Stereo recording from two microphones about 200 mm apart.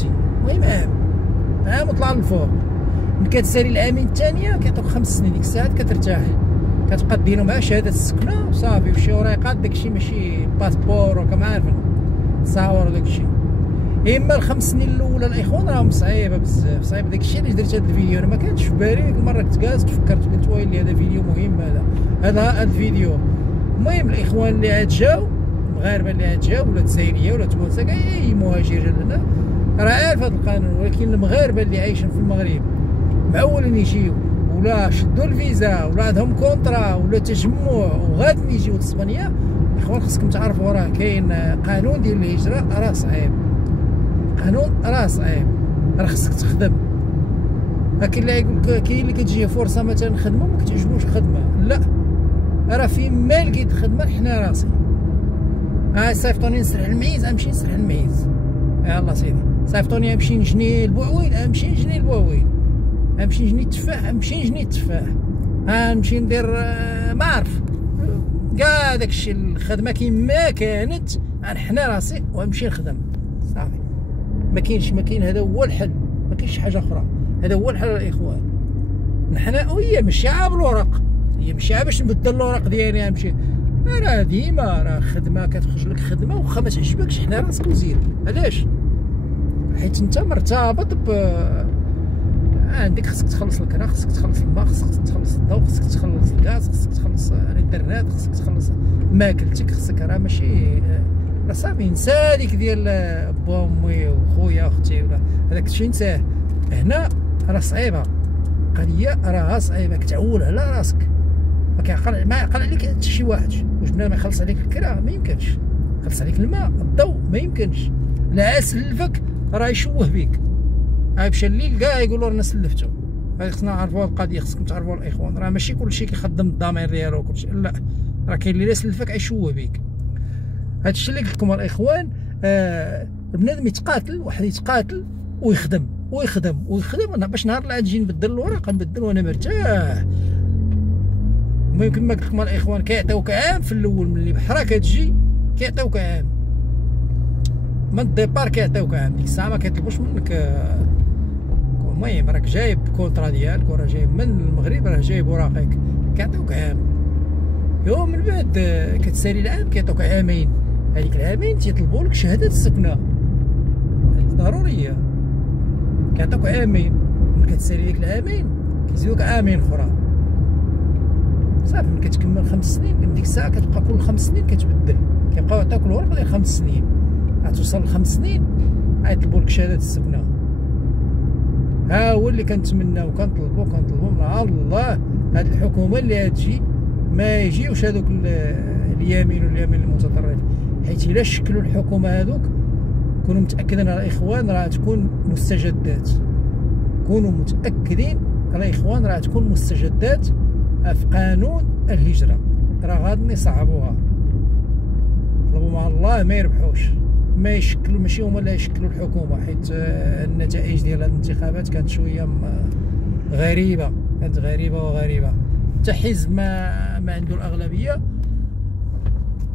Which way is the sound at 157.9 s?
5° left (ahead or behind).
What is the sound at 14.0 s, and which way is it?
Speech, 20° left (ahead or behind).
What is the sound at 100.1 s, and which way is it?
Speech, 15° left (ahead or behind).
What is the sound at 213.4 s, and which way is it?
Speech, 15° left (ahead or behind).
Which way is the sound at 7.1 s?
15° left (ahead or behind).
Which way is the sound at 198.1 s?
20° left (ahead or behind).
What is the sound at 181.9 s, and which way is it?
Speech, 15° left (ahead or behind).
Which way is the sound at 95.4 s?
20° left (ahead or behind).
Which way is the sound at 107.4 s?
20° left (ahead or behind).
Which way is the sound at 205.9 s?
15° left (ahead or behind).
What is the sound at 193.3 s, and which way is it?
Speech, 15° left (ahead or behind).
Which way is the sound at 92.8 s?
20° left (ahead or behind).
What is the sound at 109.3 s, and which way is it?
Speech, 20° left (ahead or behind).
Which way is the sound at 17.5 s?
20° left (ahead or behind).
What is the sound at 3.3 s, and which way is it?
Speech, 15° left (ahead or behind).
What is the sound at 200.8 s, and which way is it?
Speech, 15° left (ahead or behind).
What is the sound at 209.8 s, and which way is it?
Speech, 20° left (ahead or behind).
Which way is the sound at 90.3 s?
20° left (ahead or behind).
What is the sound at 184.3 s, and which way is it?
Speech, 15° left (ahead or behind).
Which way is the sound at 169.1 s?
15° left (ahead or behind).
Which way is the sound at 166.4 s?
15° left (ahead or behind).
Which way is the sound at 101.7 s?
15° left (ahead or behind).